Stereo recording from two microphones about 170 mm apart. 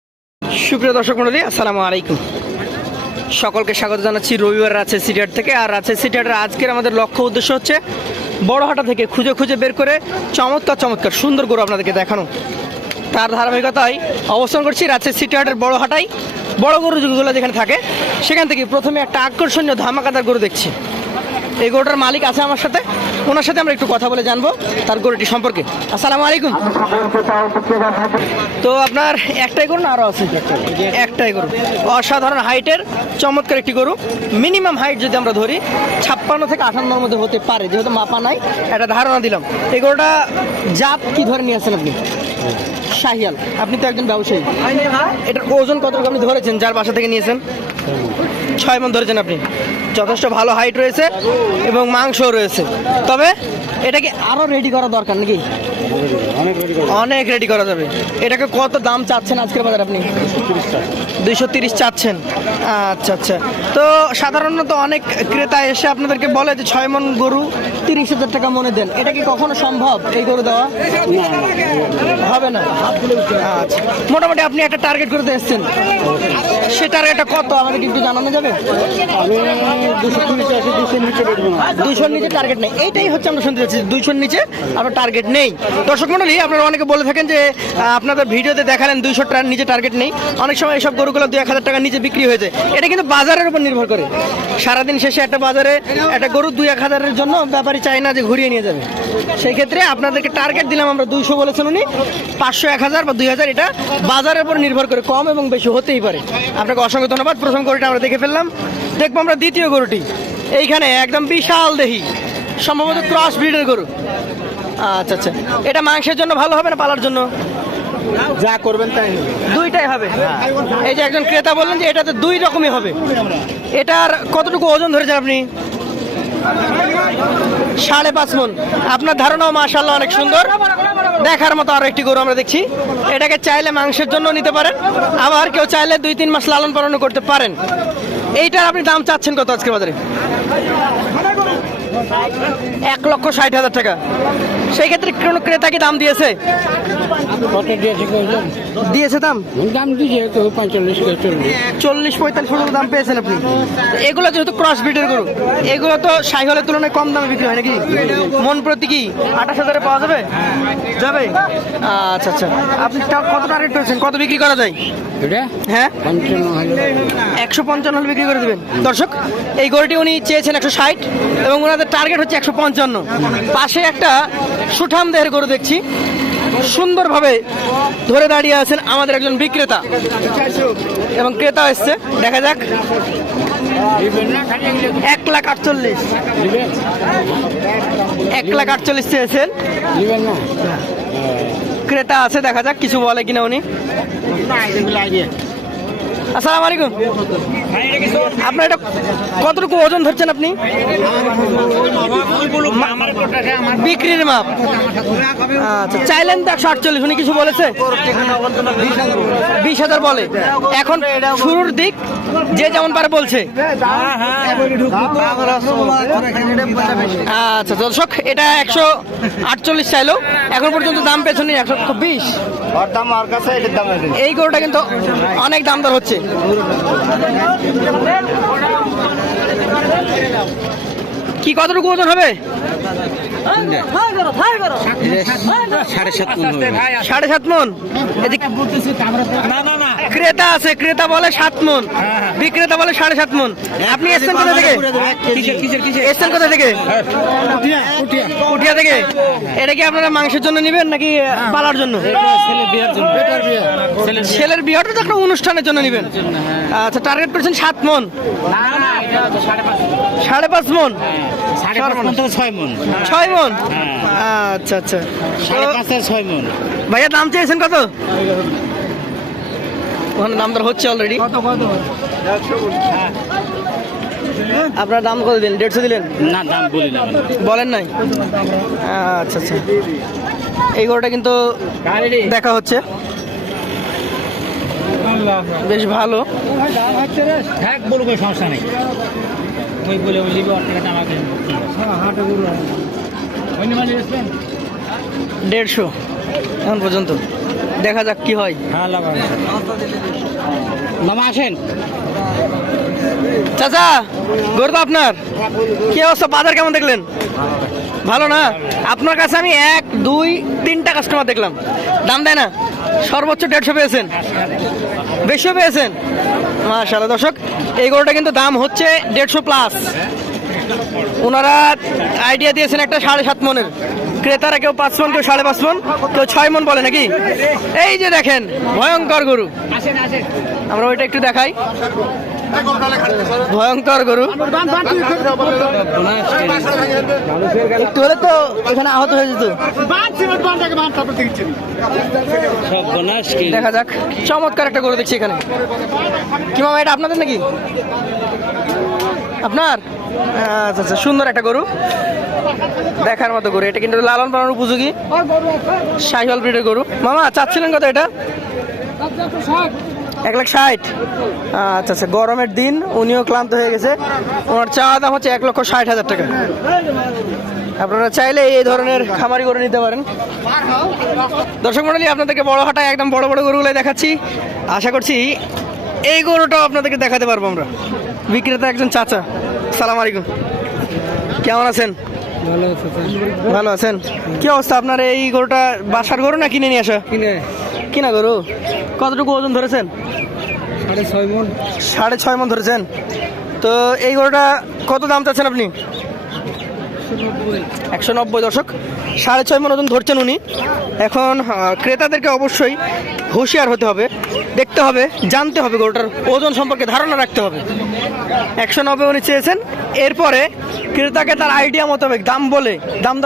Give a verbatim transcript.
সুপ্রিয় দর্শক মণ্ডলী, আসসালামু আলাইকুম। সকলকে স্বাগত জানাচ্ছি রবিবার রাজশাহী সিটিহাট থেকে। আর রাজশাহী সিটিহাটের আজকের আমাদের লক্ষ্য উদ্দেশ্য হচ্ছে বড়হাটা থেকে খুঁজে খুঁজে বের করে চমৎকার চমৎকার সুন্দর গরু আপনাদেরকে দেখানো। তার ধারাবাহিকতায় অবস্থান করছি রাজশাহী সিটিহাটের বড়হাটায়। বড় গরু যেগুলো যেখানে থাকে সেখান থেকে প্রথমে একটা আকর্ষণীয় ধামাকাদার গরু দেখছি। এই গরুটার মালিক আছে আমার সাথে, ওনার সাথে আমরা একটু কথা বলে জানবো তার গরুটি সম্পর্কে। আসসালামু আলাইকুম। তো আপনার একটাই গরু না আরও আছে? একটাই গরু, অসাধারণ হাইটের চমৎকার একটি গরু। মিনিমাম হাইট যদি আমরা ধরি ছাপ্পান্ন থেকে আটান্নর মধ্যে হতে পারে, যেহেতু মাপা নাই একটা ধারণা দিলাম। এই গরুটা জাত কি ধরে নিয়ে আসছেন আপনি? শাহিয়াল। আপনি তো একজন ব্যবসায়ী, এটার ওজন কতটুকু আপনি ধরেছেন যার বাসা থেকে নিয়েছেন? ছয় মণ ধরেছেন আপনি। যথেষ্ট ভালো হাইট রয়েছে এবং মাংসও রয়েছে। তবে এটাকে আরও রেডি করা দরকার নাকি? অনেক রেডি করা যাবে। এটাকে কত দাম চাচ্ছেন আজকের বাজারে আপনি? দুইশো তিরিশ চাচ্ছেন। আচ্ছা আচ্ছা। তো সাধারণত অনেক ক্রেতা এসে আপনাদেরকে বলে যে ছয় মণ গরু তিরিশ হাজার টাকা মনে দেন। এটা কি কখনো সম্ভব এই গরু দেওয়া? হবে না। আচ্ছা, মোটামুটি আপনি একটা টার্গেট করতে এসছেন, সে টার্গেটটা কত আমাদের একটু জানানো যাবে? দুইশোর নিচে টার্গেট নেই, এইটাই হচ্ছে আমরা শুনতে চাচ্ছি। দুইশোর নিচে আপনার টার্গেট নেই। দর্শক মণ্ডলী, আপনারা অনেকে বলে থাকেন যে আপনাদের ভিডিওতে দেখালেন দুইশো টাকার নিচে টার্গেট নেই। অনেক সময় এইসব গরুগুলো দুই এক হাজার টাকার নিচে বিক্রি হয়েছে। এটা কিন্তু বাজারের উপর নির্ভর করে। সারাদিন শেষে একটা বাজারে একটা গরু দুই এক হাজারের জন্য ব্যাপারী চায় না যে ঘুরিয়ে নিয়ে যাবে। সেই ক্ষেত্রে আপনাদেরকে টার্গেট দিলাম আমরা দুইশো বলেছেন উনি, পাঁচশো এক হাজার বা দুই হাজার এটা বাজারের উপর নির্ভর করে কম এবং বেশি হতেই পারে। আপনাকে অসংখ্য ধন্যবাদ। প্রথম গরুটা আমরা দেখে ফেললাম, দেখবো আমরা দ্বিতীয় গরুটি। এইখানে একদম বিশাল দেহি, সম্ভবত ক্রস ব্রিডের গরু। আচ্ছা আচ্ছা, এটা মাংসের জন্য ভালো হবে না পালার জন্য? যা করবেন তাই দুইটাই হবে। এই যে একজন ক্রেতা বললেন যে এটাতে দুই রকমই হবে। এটার কতটুকু ওজন ধরেছেন আপনি? সাড়ে পাঁচ মণ। আপনার ধারণাও মাশাআল্লাহ অনেক সুন্দর, দেখার মতো। আরো একটি গরু আমরা দেখছি। এটাকে চাইলে মাংসের জন্য নিতে পারেন, আবার কেউ চাইলে দুই তিন মাস লালন পালন করতে পারেন। এইটার আপনি দাম চাচ্ছেন কত আজকের বাজারে? এক লক্ষ ষাট হাজার টাকা। সেই ক্ষেত্রে কোন ক্রেতা কি দাম দিয়েছে? দিয়েছে দাম দাম চল্লিশ পঁয়তাল্লিশ পর্যন্ত দাম পেয়েছেন আপনি। এগুলো যেহেতু ক্রস ব্রিডের গরু, এগুলো তো শাহিওয়ালের তুলনায় কম দামে বিক্রি হয় নাকি? মন প্রতি কি আঠাশ হাজারে পাওয়া যাবে? যাবে। আচ্ছা আচ্ছা, আপনি কত টার্গেট পেয়েছেন? কত বিক্রি করা যায়? হ্যাঁ, একশো পঞ্চান্ন হলে বিক্রি করে দেবেন। দর্শক, এই গরুটি উনি চেয়েছেন একশো ষাট এবং ওনাদের টার্গেট হচ্ছে একশো পঞ্চান্ন। পাশে একটা সুঠাম দেহের গরু দেখছি, সুন্দরভাবে ধরে দাঁড়িয়ে আছেন আমাদের একজন বিক্রেতা এবং ক্রেতা এসছে। দেখা যাক। এক লাখ আটচল্লিশ এক লাখ আটচল্লিশ চেয়েছেন। ক্রেতা আছে, দেখা যাক কিছু বলে কিনা উনি। আসসালামু আলাইকুম। আপনার এটা কতটুকু ওজন ধরছেন আপনি? বিক্রির মাপ। আচ্ছা, চাইলেন তো একশো আটচল্লিশ, উনি কিছু বলেছে? বিশ হাজার বলে। এখন শুরুর দিক যে যেমন পারে বলছে। আচ্ছা দর্শক, এটা একশো আটচল্লিশ চাইলো, এখন পর্যন্ত দাম পেছনে একশো বিশ। এই গরুটা কিন্তু অনেক দাম দর হচ্ছে। কি কতটুকু ওজন হবে? সাড়ে সাত মন। ক্রেতা আছে, ক্রেতা বলে সাত মন, বিক্রেতা বলে সাড়ে সাত মন। আপনি এসছেন কোথা থেকে? এসছেন কোথা থেকে? পুঠিয়া থেকে। এটা কি আপনারা মাংসের জন্য নিবেন নাকি পালার জন্য? ছেলের বিয়েটা তো একটা অনুষ্ঠানের জন্য নিবেন। আচ্ছা, টার্গেট করছেন সাত মন, সাড়ে পাঁচ মন, ছয় মন। ছয় মন, আচ্ছা আচ্ছা, ছয় মন। ভাইয়া দাম চেয়েছেন কত? ওখানে দাম দর হচ্ছে অলরেডি। আপনার দাম কত দিলেন? দেড়শো দিলেন? না, দাম বলি না, বলেন নাই। আচ্ছা আচ্ছা, এই গরুটা কিন্তু দেখা হচ্ছে, বেশ ভালো। সমস্যা নেই, ওই বলে ওই দেড়শো এখন পর্যন্ত। দেখা যাক কি হয়। মামা আসেন। চাচা, গরু তো আপনার, কি অবস্থা? বাজার কেমন দেখলেন? ভালো না? আপনার কাছে আমি এক দুই তিনটা কাস্টমার দেখলাম, দাম দেয় না। সর্বোচ্চ দেড়শো পেয়েছেন, বেশিও পেয়েছেন। মাশাআল্লাহ। দর্শক, এই গরুটা কিন্তু দাম হচ্ছে দেড়শো প্লাস। ওনারা আইডিয়া দিয়েছেন একটা সাড়ে সাত মনের। ক্রেতারা কেউ পাঁচ মন, কেউ সাড়ে পাঁচ মন, কেউ ছয় মন বলে নাকি। এই যে দেখেন, ভয়ঙ্কর গরু। আমরা ওইটা একটু দেখাই। ভয়ঙ্কর গরু, একটু হলে তো এখানে আহত হয়ে যেত। দেখা যাক, চমৎকার একটা গরু দেখছি এখানে। কি মামা, এটা আপনাদের নাকি? আপনার? আচ্ছা আচ্ছা, সুন্দর একটা গরু, দেখার মতো গরু। এটা কিন্তু লালন পালন উপযোগী শাহিওয়াল ব্রিডের গরু। মামা চাচ্ছিলেন কত এটা? এক লাখ ষাট। আচ্ছা আচ্ছা, গরমের দিন, উনিও ক্লান্ত হয়ে গেছে। ওনার চাওয়া দাম হচ্ছে এক লক্ষ ষাট হাজার টাকা। আপনারা চাইলে এই ধরনের খামারি গরু নিতে পারেন। দর্শক মণ্ডলী, আপনাদেরকে বড় হাটায় একদম বড় বড় গরুগুলো দেখাচ্ছি। আশা করছি এই গরুটাও আপনাদেরকে দেখাতে পারবো আমরা। বিক্রেতা একজন চাচা। সালাম আলাইকুম, কেমন আছেন? ভালো আছেন? কি অবস্থা আপনার? এই গরুটা বাসার গরু না কিনে নিয়ে আসা? কিনে। কিনা গরু? কতটুকু ওজন ধরেছেন? সাড়ে ছয় মন। সাড়ে ছয় মন ধরেছেন। তো এই গরুটা কত দাম চাচ্ছেন আপনি? একশো নব্বই। দর্শক, সাড়ে ছয় মন ওজন ধরছেন উনি। এখন ক্রেতাদেরকে অবশ্যই হুঁশিয়ার হতে হবে, দেখতে হবে, জানতে হবে, গরুটার ওজন সম্পর্কে ধারণা রাখতে হবে। একশো নব্বই উনি চেয়েছেন। এরপরে ক্রেতাকে তার আইডিয়া মোতাবেক দাম বলে দাম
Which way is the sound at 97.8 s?
5° right (ahead or behind).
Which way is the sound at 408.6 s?
10° left (ahead or behind).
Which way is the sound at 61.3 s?
Centre (ahead or behind).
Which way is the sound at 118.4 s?
40° right (ahead or behind).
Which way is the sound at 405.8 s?
Centre (ahead or behind).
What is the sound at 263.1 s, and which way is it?
A man's voice, centre (ahead or behind).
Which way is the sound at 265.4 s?
50° left (ahead or behind).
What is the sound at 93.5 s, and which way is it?
Speech, 20° right (ahead or behind).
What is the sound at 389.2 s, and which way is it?
A man's voice, 10° left (ahead or behind).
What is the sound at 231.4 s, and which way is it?
Speech, 5° left (ahead or behind).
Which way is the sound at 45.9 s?
20° right (ahead or behind).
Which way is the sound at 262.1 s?
65° left (ahead or behind).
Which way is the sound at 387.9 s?
20° left (ahead or behind).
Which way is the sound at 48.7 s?
5° right (ahead or behind).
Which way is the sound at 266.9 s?
5° left (ahead or behind).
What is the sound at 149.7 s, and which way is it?
A woman's voice, 40° left (ahead or behind).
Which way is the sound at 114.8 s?
Centre (ahead or behind).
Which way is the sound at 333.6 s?
Centre (ahead or behind).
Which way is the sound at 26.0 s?
15° right (ahead or behind).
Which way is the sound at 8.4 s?
10° left (ahead or behind).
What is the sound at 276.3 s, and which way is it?
Speech, 50° left (ahead or behind).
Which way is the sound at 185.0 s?
10° left (ahead or behind).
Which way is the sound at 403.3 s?
5° left (ahead or behind).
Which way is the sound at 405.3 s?
15° left (ahead or behind).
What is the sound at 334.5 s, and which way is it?
Speech, 15° right (ahead or behind).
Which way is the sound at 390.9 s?
75° left (ahead or behind).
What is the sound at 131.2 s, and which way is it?
Speech, centre (ahead or behind).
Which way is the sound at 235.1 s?
65° left (ahead or behind).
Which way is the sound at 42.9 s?
20° right (ahead or behind).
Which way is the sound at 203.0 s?
50° left (ahead or behind).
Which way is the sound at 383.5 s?
5° left (ahead or behind).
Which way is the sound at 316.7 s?
Centre (ahead or behind).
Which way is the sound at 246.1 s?
25° left (ahead or behind).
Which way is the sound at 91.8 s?
10° right (ahead or behind).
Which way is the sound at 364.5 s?
5° left (ahead or behind).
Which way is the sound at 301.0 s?
65° left (ahead or behind).